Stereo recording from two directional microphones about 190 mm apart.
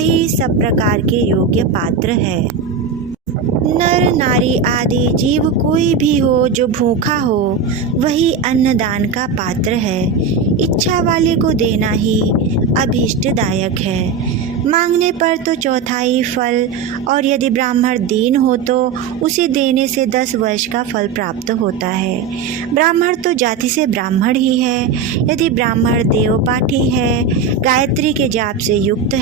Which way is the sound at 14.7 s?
40° right (ahead or behind).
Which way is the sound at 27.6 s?
40° right (ahead or behind).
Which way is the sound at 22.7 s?
45° right (ahead or behind).